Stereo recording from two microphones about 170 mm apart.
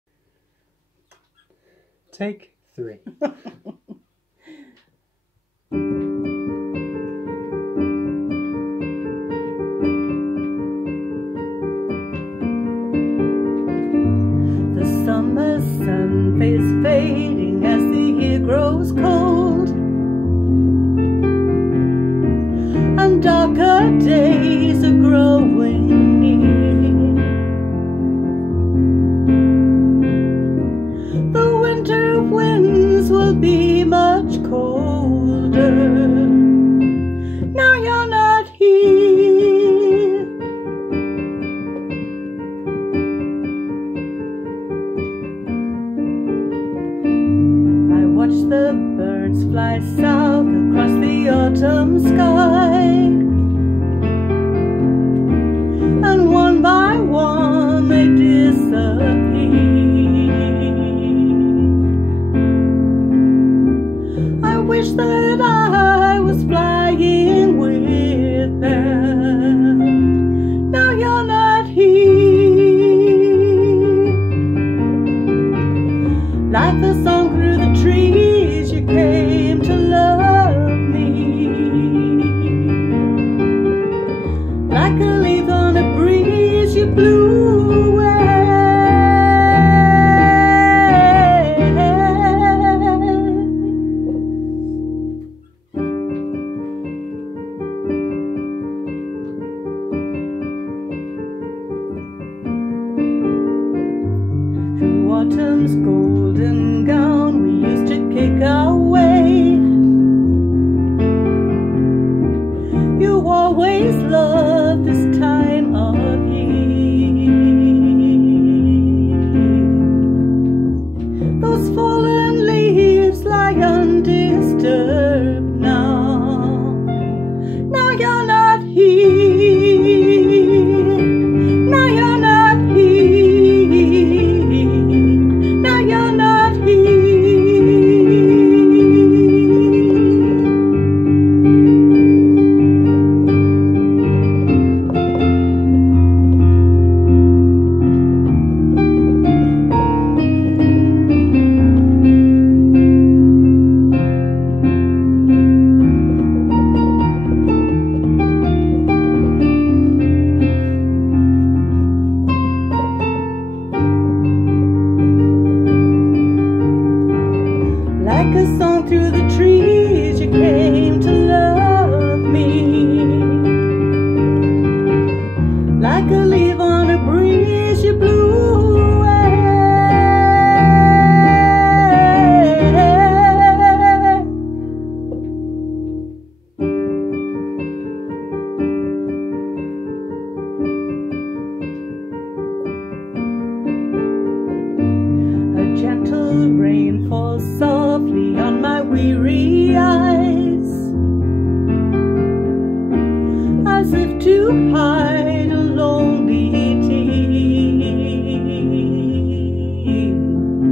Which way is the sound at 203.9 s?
10° right (ahead or behind).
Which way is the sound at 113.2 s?
10° right (ahead or behind).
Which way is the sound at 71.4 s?
10° right (ahead or behind).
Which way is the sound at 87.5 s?
10° right (ahead or behind).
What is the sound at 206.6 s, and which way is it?
Music, 35° left (ahead or behind).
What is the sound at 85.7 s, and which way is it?
Music, 10° right (ahead or behind).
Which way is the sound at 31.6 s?
10° right (ahead or behind).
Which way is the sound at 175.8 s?
10° right (ahead or behind).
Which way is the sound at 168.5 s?
10° right (ahead or behind).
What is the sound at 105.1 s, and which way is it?
Music, 10° right (ahead or behind).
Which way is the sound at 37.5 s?
10° right (ahead or behind).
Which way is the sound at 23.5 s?
10° right (ahead or behind).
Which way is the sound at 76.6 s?
10° right (ahead or behind).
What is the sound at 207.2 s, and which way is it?
Music, 10° right (ahead or behind).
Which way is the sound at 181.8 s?
10° right (ahead or behind).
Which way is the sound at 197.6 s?
10° right (ahead or behind).